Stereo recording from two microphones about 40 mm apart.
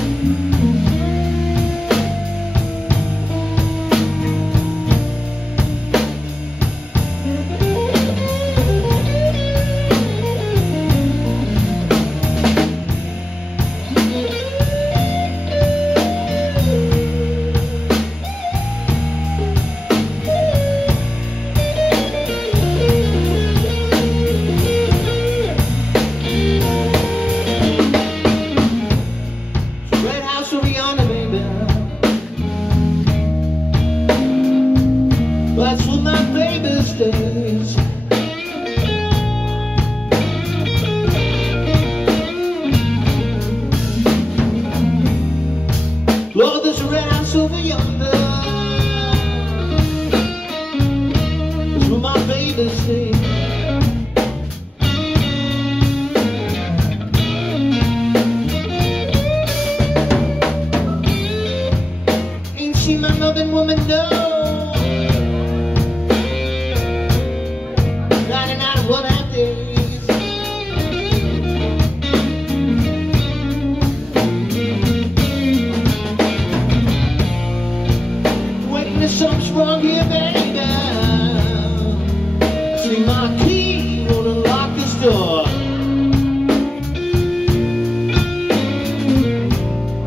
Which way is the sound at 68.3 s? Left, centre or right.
Left.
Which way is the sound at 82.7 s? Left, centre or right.
Left.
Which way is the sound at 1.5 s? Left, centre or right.
Centre.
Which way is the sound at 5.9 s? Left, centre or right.
Centre.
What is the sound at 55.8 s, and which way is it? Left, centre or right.
Music, centre.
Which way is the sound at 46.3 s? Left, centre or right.
Left.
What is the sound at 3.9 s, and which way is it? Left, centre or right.
Music, centre.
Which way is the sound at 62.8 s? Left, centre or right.
Left.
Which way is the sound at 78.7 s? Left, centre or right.
Left.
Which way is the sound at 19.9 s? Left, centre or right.
Centre.